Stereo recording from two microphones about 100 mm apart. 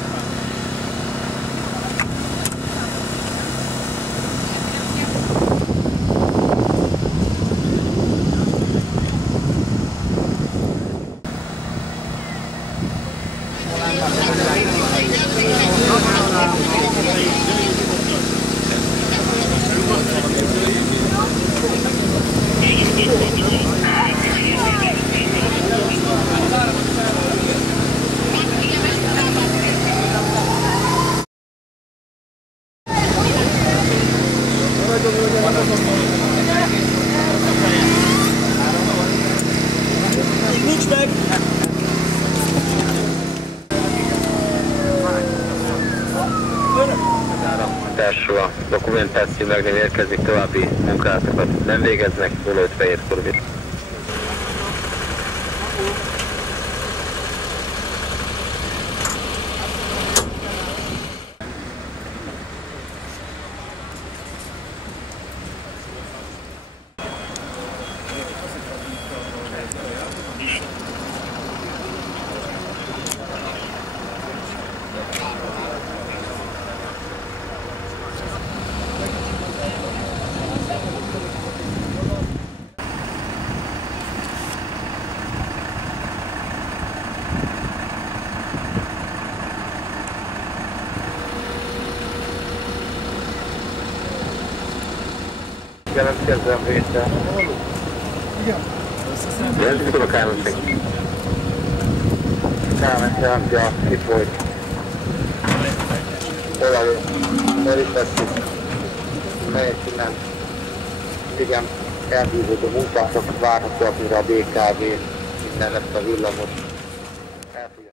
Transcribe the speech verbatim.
A dokumentáció meg nem érkezik, további munkálatokat nem végeznek, nulla öt fehér korvét. Jelentkezzem vétel. Jelentkezzem a Kármenség. Kármenség jelentja, itt volt. Olajó. Elítettük. Melyek innen. Igen, elbízódó munkások várhatóak, mire a bé ká vé innen lesz a villamos.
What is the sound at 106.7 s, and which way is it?
Speech, 35° left (ahead or behind).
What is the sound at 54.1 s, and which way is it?
Vehicle, 25° left (ahead or behind).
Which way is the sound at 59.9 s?
40° left (ahead or behind).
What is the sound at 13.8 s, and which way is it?
Vehicle, 50° left (ahead or behind).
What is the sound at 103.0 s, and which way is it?
Speech, 30° left (ahead or behind).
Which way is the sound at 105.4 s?
15° left (ahead or behind).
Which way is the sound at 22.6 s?
50° left (ahead or behind).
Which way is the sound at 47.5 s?
20° left (ahead or behind).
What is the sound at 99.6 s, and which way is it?
Speech, 35° left (ahead or behind).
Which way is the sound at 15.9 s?
10° left (ahead or behind).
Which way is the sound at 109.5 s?
45° left (ahead or behind).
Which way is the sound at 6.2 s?
25° left (ahead or behind).